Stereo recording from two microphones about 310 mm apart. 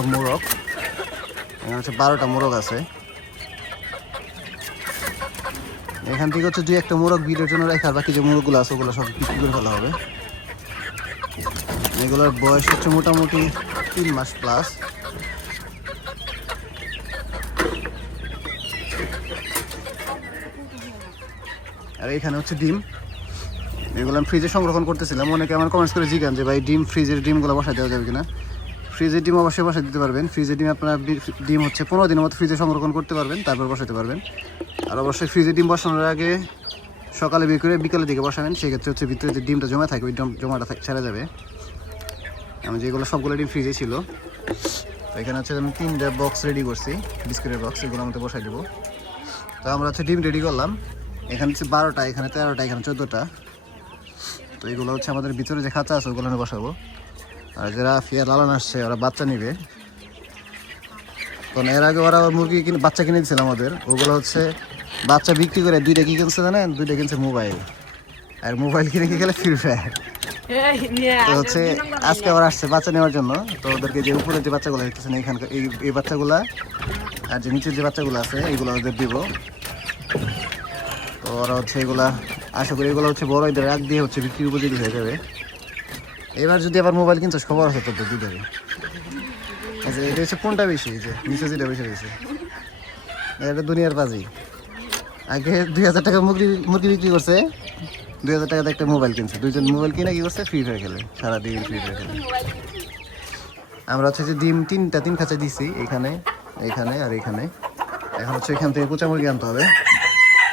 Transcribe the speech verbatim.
মোরগ এখানে হচ্ছে বারোটা মোরগ আছে। এখান থেকে হচ্ছে দুই একটা মোরগ ভিডিওর জন্য রেখে আর বাকি যে মোরগগুলো আছে ওগুলো সব বিক্রি করে ফেলা হবে। এগুলোর বয়স হচ্ছে মোটামুটি তিন মাস প্লাস। আর এখানে হচ্ছে ডিম, এগুলো আমি ফ্রিজে সংরক্ষণ করতেছিলাম। অনেকে আমার কমেন্টস করে জিজ্ঞান যে ভাই ডিম ফ্রিজের ডিমগুলো বসাই দেওয়া যাবে কিনা। ফ্রিজের ডিম অবশ্যই বসাই দিতে পারবেন। ফ্রিজের ডিম আপনার ডিম হচ্ছে পনেরো দিনের মতো ফ্রিজে সংরক্ষণ করতে পারবেন, তারপর বসাতে পারবেন। আর অবশ্যই ফ্রিজের ডিম বসানোর আগে সকালে বের করে বিকালের দিকে বসাবেন, সেক্ষেত্রে হচ্ছে ভিতরে যে ডিমটা জমা থাকে ওই জমাটা ছেড়ে যাবে। আমি যেগুলো সবগুলো ডিম ফ্রিজে ছিল, তো এখানে হচ্ছে আমি তিনটা বক্স রেডি করছি, বিস্কুটের বক্স, এগুলোর মধ্যে বসাই দেবো। তো আমরা হচ্ছে ডিম রেডি করলাম, এখানে হচ্ছে বারোটা, এখানে তেরোটা, এখানে চোদ্দোটা। তো এগুলো হচ্ছে আমাদের ভিতরে যে খাঁচা আছে ওগুলো বসাবো। আর যারা ফিয়ার লালন আসছে ওরা বাচ্চা নিবে, কারণ এর আগে ওরা মুরগি কিনে বাচ্চা কিনে দিয়েছিল আমাদের, ওগুলো হচ্ছে বাচ্চা বিক্রি করে দুইটা কি কিনছে জানেন, দুইটা কিনছে মোবাইল। আর মোবাইল কিনে কি খেলে ফ্রি ফায়ার। তো হচ্ছে আজকে আবার আসছে বাচ্চা নেওয়ার জন্য। তো ওদেরকে যে উপরে যে বাচ্চাগুলো দেখতেছেন এখানকার এই এই বাচ্চাগুলা আর যে নিচের যে বাচ্চাগুলো আছে এইগুলো ওদের দিব। তো ওরা হচ্ছে এগুলা আশা করি এগুলো হচ্ছে বড় এদের রাখ দিয়ে হচ্ছে বিক্রির উপযোগী হয়ে যাবে। এবার যদি আবার মোবাইল কিনছিস খবর আছে তোদের দুধের। আচ্ছা এটা হচ্ছে কোনটা বেশি, যে নিচে যেটা বেশি বেশি, এটা দুনিয়ার বাজি। আগে দুই হাজার টাকা মুরগি মুরগি বিক্রি করছে, দুই হাজার টাকাতে একটা মোবাইল কিনছে। দুইজন মোবাইল কিনে কি করছে, ফ্রি ফায়ার খেলে, সারাদিন ফ্রি ফায়ার খেলে। আমরা হচ্ছে যে ডিম তিনটা তিন খাঁচা দিছি, এখানে এখানে আর এখানে। এখন হচ্ছে এখান থেকে কুচা মুরগি আনতে হবে।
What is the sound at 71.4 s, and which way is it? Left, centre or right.
Speech, centre.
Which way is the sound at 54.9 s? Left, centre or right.
Centre.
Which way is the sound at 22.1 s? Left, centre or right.
Centre.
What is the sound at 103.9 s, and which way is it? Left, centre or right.
Speech, centre.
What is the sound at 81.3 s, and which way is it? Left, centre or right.
Speech, centre.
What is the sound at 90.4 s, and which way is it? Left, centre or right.
Speech, centre.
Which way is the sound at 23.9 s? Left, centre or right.
Centre.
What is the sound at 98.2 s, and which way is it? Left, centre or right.
Speech, centre.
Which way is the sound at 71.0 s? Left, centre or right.
Left.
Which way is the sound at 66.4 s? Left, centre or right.
Centre.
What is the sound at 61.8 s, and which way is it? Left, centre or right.
Speech, centre.